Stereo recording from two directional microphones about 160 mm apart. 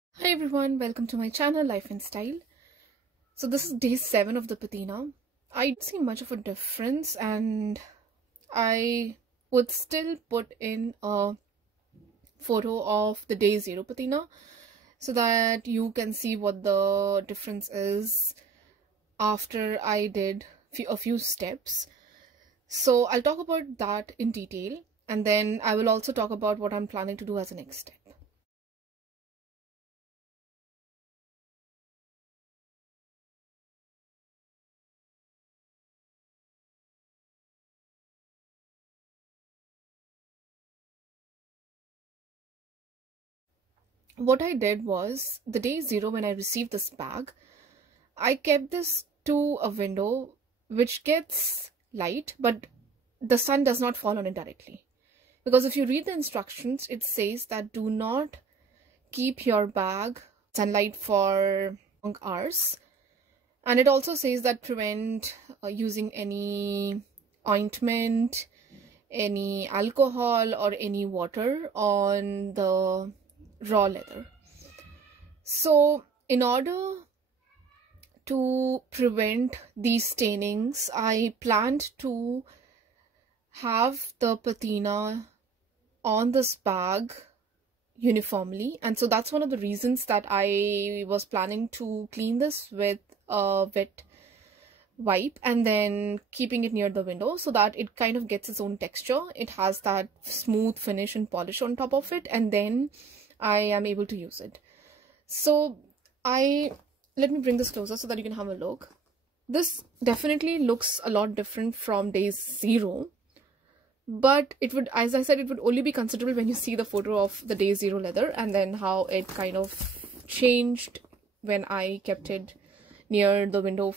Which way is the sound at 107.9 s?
5° right (ahead or behind).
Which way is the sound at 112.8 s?
25° right (ahead or behind).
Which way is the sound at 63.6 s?
15° right (ahead or behind).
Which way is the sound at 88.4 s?
15° right (ahead or behind).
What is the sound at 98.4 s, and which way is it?
A woman's voice, 40° right (ahead or behind).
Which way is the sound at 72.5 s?
20° right (ahead or behind).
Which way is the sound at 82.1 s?
40° right (ahead or behind).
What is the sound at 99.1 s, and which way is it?
Speech, 15° right (ahead or behind).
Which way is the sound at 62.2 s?
20° right (ahead or behind).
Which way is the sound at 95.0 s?
15° right (ahead or behind).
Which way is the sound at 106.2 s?
20° right (ahead or behind).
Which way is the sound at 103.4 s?
15° right (ahead or behind).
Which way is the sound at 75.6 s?
15° right (ahead or behind).